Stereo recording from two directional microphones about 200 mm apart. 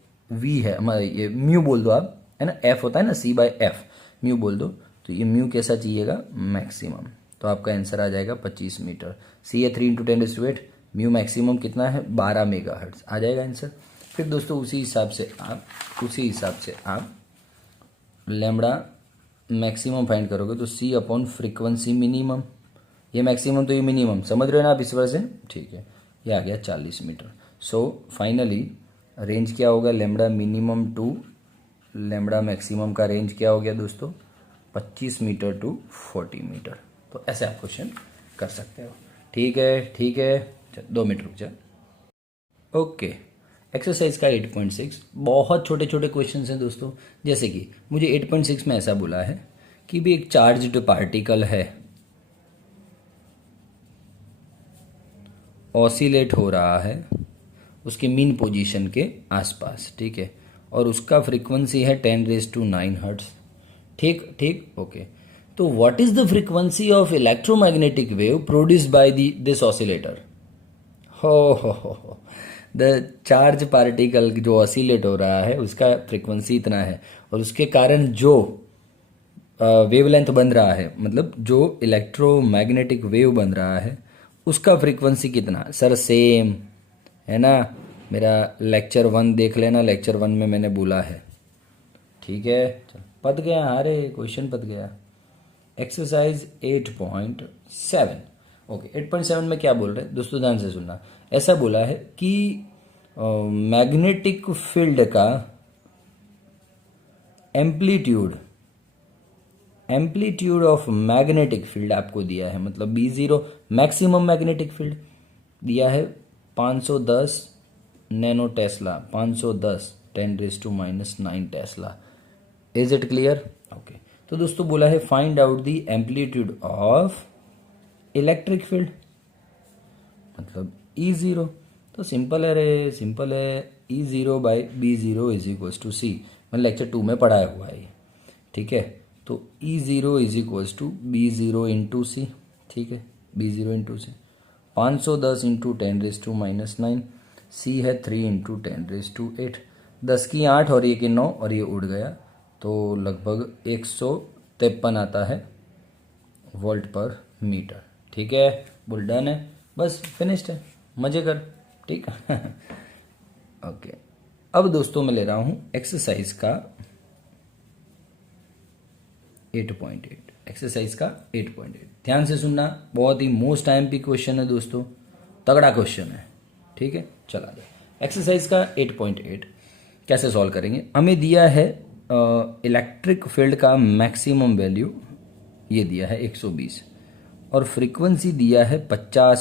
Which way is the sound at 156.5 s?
25° left (ahead or behind).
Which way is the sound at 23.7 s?
20° left (ahead or behind).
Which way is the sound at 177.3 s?
30° left (ahead or behind).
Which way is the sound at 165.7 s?
45° left (ahead or behind).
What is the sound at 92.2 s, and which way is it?
Speech, 20° left (ahead or behind).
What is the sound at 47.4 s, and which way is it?
Speech, 45° left (ahead or behind).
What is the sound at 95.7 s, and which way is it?
Speech, 30° left (ahead or behind).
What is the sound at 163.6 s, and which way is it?
A man's voice, 15° left (ahead or behind).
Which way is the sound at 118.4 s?
35° left (ahead or behind).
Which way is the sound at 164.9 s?
35° left (ahead or behind).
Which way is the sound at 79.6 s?
35° left (ahead or behind).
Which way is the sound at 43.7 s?
25° left (ahead or behind).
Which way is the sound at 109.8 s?
35° left (ahead or behind).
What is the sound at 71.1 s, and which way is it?
Speech, 35° left (ahead or behind).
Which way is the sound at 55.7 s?
50° left (ahead or behind).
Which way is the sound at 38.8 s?
15° left (ahead or behind).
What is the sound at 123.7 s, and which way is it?
Speech, 40° left (ahead or behind).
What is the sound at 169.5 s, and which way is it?
A man's voice, 50° left (ahead or behind).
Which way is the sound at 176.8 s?
50° left (ahead or behind).